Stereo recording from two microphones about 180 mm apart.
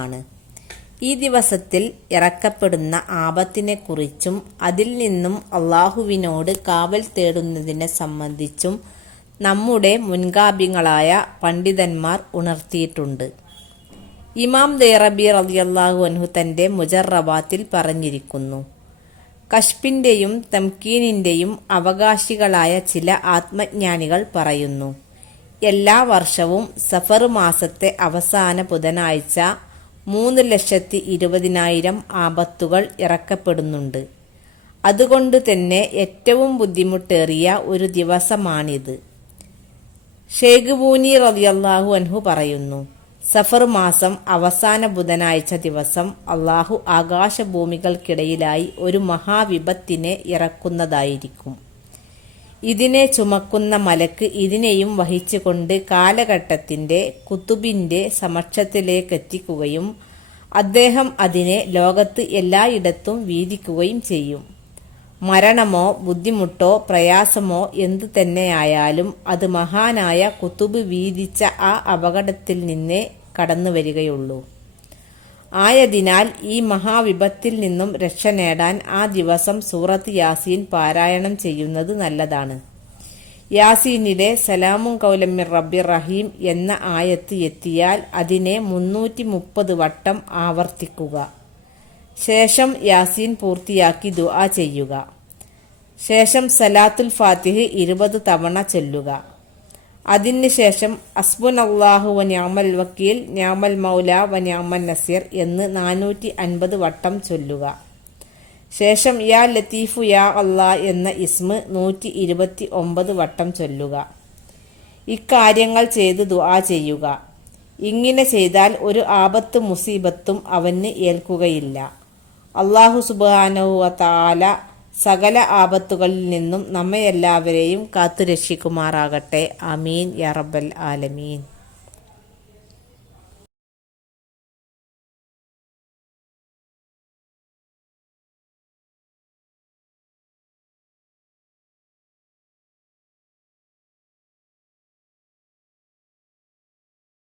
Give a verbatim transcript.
ആണ്. ഈ ദിവസത്തിൽ ഇറക്കപ്പെടുന്ന ആപത്തിനെക്കുറിച്ചും അതിൽ നിന്നും അള്ളാഹുവിനോട് കാവൽ തേടുന്നതിനെ സംബന്ധിച്ചും നമ്മുടെ മുൻഗാമികളായ പണ്ഡിതന്മാർ ഉണർത്തിയിട്ടുണ്ട്. ഇമാം ദൈറബി റളിയല്ലാഹു അൻഹു തന്റെ മുജറബാത്തിൽ പറഞ്ഞിരിക്കുന്നു, കശ്ഫിന്റെയും തംകീനിന്റെയും അവകാശികളായ ചില ആത്മജ്ഞാനികൾ പറയുന്നു, എല്ലാ വർഷവും സഫർ മാസത്തെ അവസാന ബുധനാഴ്ച മൂന്ന് ലക്ഷത്തി ഇരുപതിനായിരം ആപത്തുകൾ ഇറക്കപ്പെടുന്നുണ്ട്. അതുകൊണ്ട് തന്നെ ഏറ്റവും ബുദ്ധിമുട്ടേറിയ ഒരു ദിവസമാണിത്. ഷെയ്ഖ് ബൂനി റളിയല്ലാഹു അൻഹു പറയുന്നു, സഫർ മാസം അവസാന ബുധനാഴ്ച ദിവസം അള്ളാഹു ആകാശഭൂമികൾക്കിടയിലായി ഒരു മഹാവിപത്തിനെ ഇറക്കുന്നതായിരിക്കും. ഇതിനെ ചുമക്കുന്ന മലക്ക് ഇതിനെയും വഹിച്ചുകൊണ്ട് കാലഘട്ടത്തിന്റെ കുത്തുബിന്റെ സമക്ഷത്തിലേക്കെത്തിക്കുകയും അദ്ദേഹം അതിനെ ലോകത്ത് എല്ലായിടത്തും വീതിക്കുകയും ചെയ്യും. മരണമോ ബുദ്ധിമുട്ടോ പ്രയാസമോ എന്തു തന്നെയായാലും അത് മഹാനായ കുത്തുബ് വീതിച്ച ആ അപകടത്തിൽ നിന്നേ കടന്നു വരികയുള്ളൂ. ആയതിനാൽ ഈ മഹാവിപത്തിൽ നിന്നും രക്ഷ നേടാൻ ആ ദിവസം സൂറത്ത് യാസീൻ പാരായണം ചെയ്യുന്നത് നല്ലതാണ്. യാസീനിലെ സലാമുൻ ഖൗലൻ മിർ റബ്ബിർ റഹീം എന്ന ആയത്ത് എത്തിയാൽ അതിനെ മുന്നൂറ്റി മുപ്പത് വട്ടം ആവർത്തിക്കുക. ശേഷം യാസീൻ പൂർത്തിയാക്കി ദുആ ചെയ്യുക. ശേഷം സലാത്തുൽ ഫാത്തിഹ് ഇരുപത് തവണ ചൊല്ലുക. അതിന് ശേഷം ഹസ്ബുനല്ലാഹു വ നിഅമൽ വക്കീൽ, നിഅമൽ മൗല വ നിഅമൻ നസീർ എന്ന് നാനൂറ്റി അൻപത് വട്ടം ചൊല്ലുക. ശേഷം യാ ലത്തീഫു യാ അല്ലാ എന്ന ഇസ്മ് നൂറ്റി ഇരുപത്തി ഒമ്പത് വട്ടം ചൊല്ലുക. ഇക്കാര്യങ്ങൾ ചെയ്ത് ദുആ ചെയ്യുക. ഇങ്ങനെ ചെയ്താൽ ഒരു ആപത്ത് മുസീബത്തും അവന് ഏൽക്കുകയില്ല. അല്ലാഹു സുബ്ഹാനഹു വ തആല സകല ആപത്തുകളിൽ നിന്നും നമ്മയെല്ലാവരെയും കാത്തുരക്ഷിക്കുമാറാകട്ടെ. ആമീൻ യാ റബ്ബൽ ആലമീൻ.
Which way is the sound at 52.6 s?
45° left (ahead or behind).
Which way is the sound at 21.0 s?
45° left (ahead or behind).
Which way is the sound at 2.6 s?
30° left (ahead or behind).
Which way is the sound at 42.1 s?
45° left (ahead or behind).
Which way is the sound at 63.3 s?
40° left (ahead or behind).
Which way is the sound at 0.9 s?
40° left (ahead or behind).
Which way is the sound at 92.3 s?
45° left (ahead or behind).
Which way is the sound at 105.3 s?
45° left (ahead or behind).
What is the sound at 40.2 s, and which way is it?
A woman's voice, 45° left (ahead or behind).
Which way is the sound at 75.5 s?
45° left (ahead or behind).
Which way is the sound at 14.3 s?
45° left (ahead or behind).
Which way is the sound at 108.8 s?
45° left (ahead or behind).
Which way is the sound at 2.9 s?
45° left (ahead or behind).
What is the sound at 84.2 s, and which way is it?
Speech, 45° left (ahead or behind).